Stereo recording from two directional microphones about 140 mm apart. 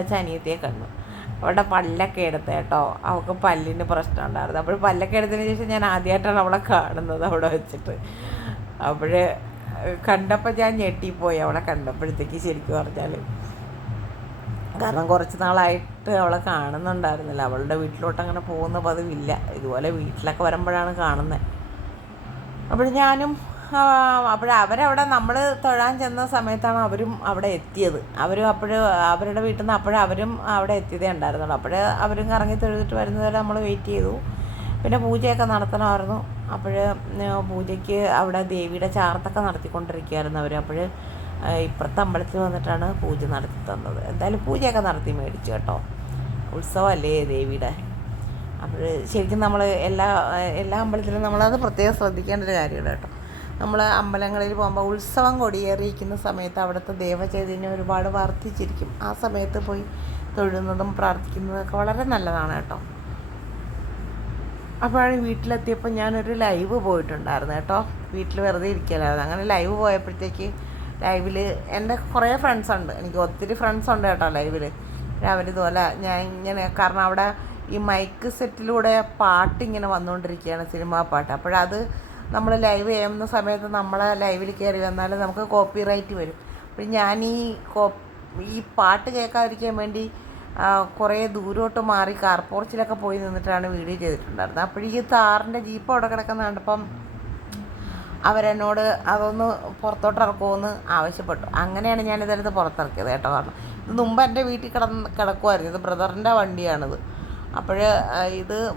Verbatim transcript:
അനിയത്തിയെ കണ്ടു. അവളുടെ പല്ലൊക്കെ എടുത്ത് കേട്ടോ, അവൾക്ക് പല്ലിന് പ്രശ്നം ഉണ്ടായിരുന്നു. അപ്പോൾ പല്ലൊക്കെ എടുത്തതിന് ശേഷം ഞാൻ ആദ്യമായിട്ടാണ് അവളെ കാണുന്നത് അവിടെ വെച്ചിട്ട്. അപ്പോൾ കണ്ടപ്പോൾ ഞാൻ ഞെട്ടിപ്പോയി അവളെ കണ്ടപ്പോഴത്തേക്ക് ശരിക്കും പറഞ്ഞാൽ. കാരണം കുറച്ച് നാളായിട്ട് അവളെ കാണുന്നുണ്ടായിരുന്നില്ല. അവളുടെ വീട്ടിലോട്ട് അങ്ങനെ പോകുന്ന പതിവില്ല. ഇതുപോലെ വീട്ടിലൊക്കെ വരുമ്പോഴാണ് കാണുന്നത്. അപ്പോൾ ഞാനും അപ്പോഴവരവിടെ നമ്മൾ തൊഴാൻ ചെന്ന സമയത്താണ് അവരും അവിടെ എത്തിയത്. അവരും അപ്പോൾ അവരുടെ വീട്ടിൽ നിന്ന് അപ്പോഴവരും അവിടെ എത്തിയതേ ഉണ്ടായിരുന്നുള്ളൂ. അപ്പോൾ അവരും കറങ്ങി തൊഴുതിട്ട് വരുന്നതുവരെ നമ്മൾ വെയിറ്റ് ചെയ്തു. പിന്നെ പൂജയൊക്കെ നടത്തണമായിരുന്നു. അപ്പോൾ പൂജയ്ക്ക് അവിടെ ദേവിയുടെ ചാർത്തൊക്കെ നടത്തിക്കൊണ്ടിരിക്കുകയായിരുന്നു അവർ. അപ്പോൾ ഇപ്പുറത്തെ അമ്പലത്തിൽ വന്നിട്ടാണ് പൂജ നടത്തി തന്നത്. എന്തായാലും പൂജയൊക്കെ നടത്തി മേടിച്ചു കേട്ടോ. ഉത്സവമല്ലേ ദേവിയുടെ. അപ്പോൾ ശരിക്കും നമ്മൾ എല്ലാ എല്ലാ അമ്പലത്തിലും നമ്മളത് പ്രത്യേകം ശ്രദ്ധിക്കേണ്ട ഒരു കാര്യമാണ് കേട്ടോ. നമ്മൾ അമ്പലങ്ങളിൽ പോകുമ്പോൾ ഉത്സവം കൊടിയേറിയിരിക്കുന്ന സമയത്ത് അവിടുത്തെ ദേവചൈതന്യം ഒരുപാട് വർദ്ധിച്ചിരിക്കും. ആ സമയത്ത് പോയി തൊഴുന്നതും പ്രാർത്ഥിക്കുന്നതൊക്കെ വളരെ നല്ലതാണ് കേട്ടോ. അപ്പോഴാണ് വീട്ടിലെത്തിയപ്പോൾ ഞാനൊരു ലൈവ് പോയിട്ടുണ്ടായിരുന്നു കേട്ടോ. വീട്ടിൽ വെറുതെ ഇരിക്കലായിരുന്നു. അങ്ങനെ ലൈവ് പോയപ്പോഴത്തേക്ക് ലൈവിൽ എൻ്റെ കുറേ ഫ്രണ്ട്സ് ഉണ്ട്. എനിക്ക് ഒത്തിരി ഫ്രണ്ട്സ് ഉണ്ട് കേട്ടോ ലൈവിൽ. അവരിതുപോലെ ഞാൻ ഇങ്ങനെ, കാരണം അവിടെ ഈ മൈക്ക് സെറ്റിലൂടെ പാട്ടിങ്ങനെ വന്നുകൊണ്ടിരിക്കുകയാണ്, സിനിമാ പാട്ട്. അപ്പോഴത് നമ്മൾ ലൈവ് ചെയ്യുന്ന സമയത്ത് നമ്മളെ ലൈവിൽ കയറി വന്നാൽ നമുക്ക് കോപ്പി റൈറ്റ് വരും. അപ്പോൾ ഞാൻ ഈ കോ ഈ പാട്ട് കേൾക്കാതിരിക്കാൻ വേണ്ടി കുറേ ദൂരോട്ട് മാറി കാർപോർച്ചിലൊക്കെ പോയി നിന്നിട്ടാണ് വീഡിയോ ചെയ്തിട്ടുണ്ടായിരുന്നത്. അപ്പോൾ ഈ താറിൻ്റെ ജീപ്പ് അവിടെ കിടക്കുന്ന കണ്ടപ്പം അവരെന്നോട് അതൊന്ന് പുറത്തോട്ട് ഇറക്കുമെന്ന് ആവശ്യപ്പെട്ടു. അങ്ങനെയാണ് ഞാനിതെടുത്ത് പുറത്തിറക്കിയത് കേട്ടോ. കാരണം ഇത് മുമ്പ് എൻ്റെ വീട്ടിൽ കിടന്ന് കിടക്കുമായിരുന്നു. ഇത് ബ്രദറിൻ്റെ വണ്ടിയാണിത്. അപ്പോൾ ഇത്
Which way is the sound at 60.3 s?
10° right (ahead or behind).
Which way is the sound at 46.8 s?
15° right (ahead or behind).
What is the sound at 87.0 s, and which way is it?
Speech, 15° right (ahead or behind).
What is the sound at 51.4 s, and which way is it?
A woman's voice, 30° right (ahead or behind).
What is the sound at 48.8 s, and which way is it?
A woman's voice, 15° right (ahead or behind).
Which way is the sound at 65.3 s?
10° right (ahead or behind).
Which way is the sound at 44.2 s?
15° right (ahead or behind).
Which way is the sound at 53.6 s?
35° right (ahead or behind).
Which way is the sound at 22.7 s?
20° right (ahead or behind).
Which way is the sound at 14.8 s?
20° right (ahead or behind).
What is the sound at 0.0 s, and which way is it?
A woman's voice, 10° right (ahead or behind).